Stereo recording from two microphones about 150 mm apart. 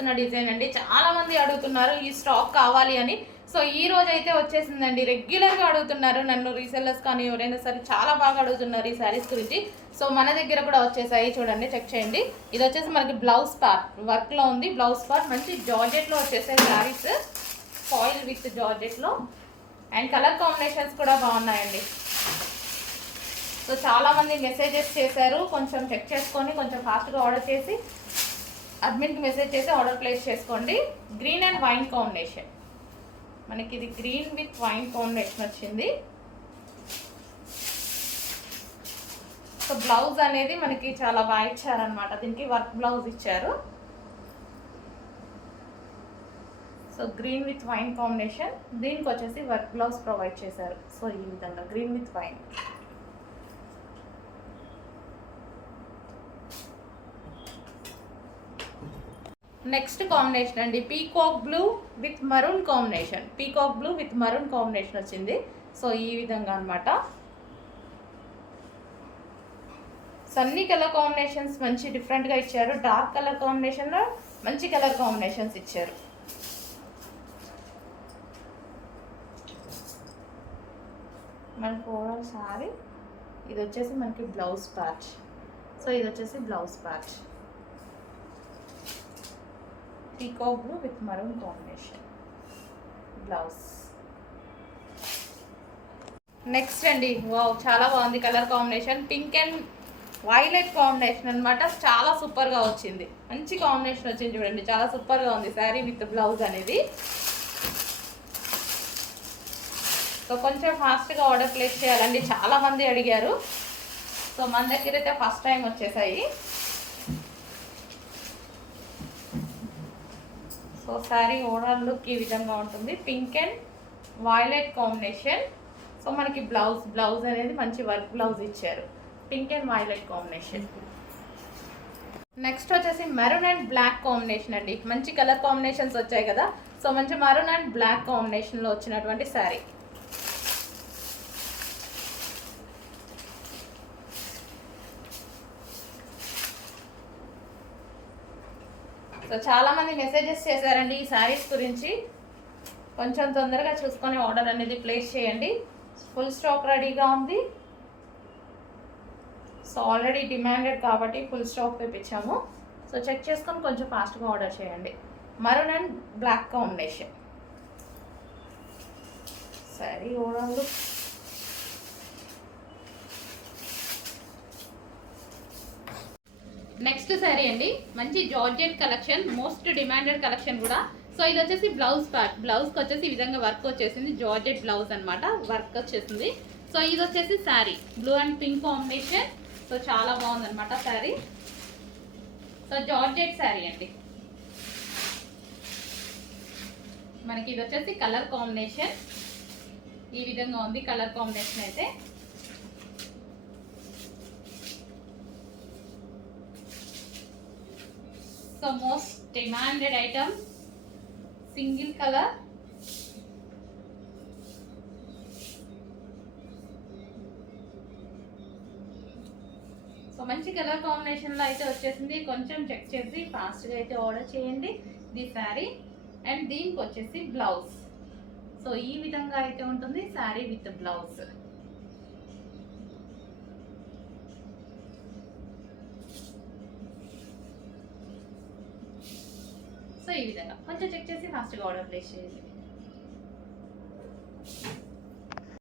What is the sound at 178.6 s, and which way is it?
A woman's voice, 40° right (ahead or behind).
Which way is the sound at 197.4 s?
30° right (ahead or behind).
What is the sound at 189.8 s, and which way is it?
A woman's voice, 35° right (ahead or behind).